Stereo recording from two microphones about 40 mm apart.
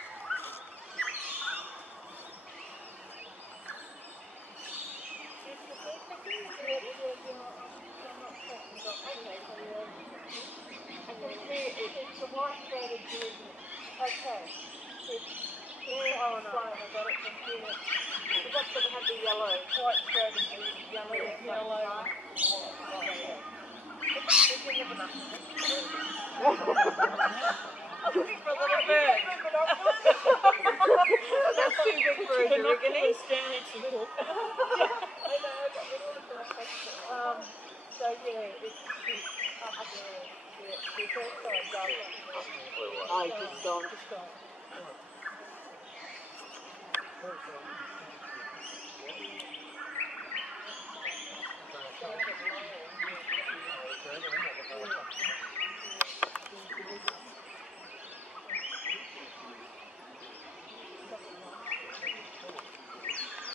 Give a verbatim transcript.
Okay. It's here on fine, I got it from here. But that's going to have the yellow, white thread and the yellow. Yeah, yellow. You can never know. I'm looking for a little bird. That's too big for a Durigany. Down each little. I know, I got little ones and I touched it. Um, so yeah, it's up there. The first side does. Oh, just gone. Just gone.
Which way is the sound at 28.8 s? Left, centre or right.
Right.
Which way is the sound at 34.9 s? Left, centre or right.
Centre.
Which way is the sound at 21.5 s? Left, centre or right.
Centre.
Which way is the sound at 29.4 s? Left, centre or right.
Centre.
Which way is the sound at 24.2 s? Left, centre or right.
Right.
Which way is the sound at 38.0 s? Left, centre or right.
Centre.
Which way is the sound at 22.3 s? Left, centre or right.
Right.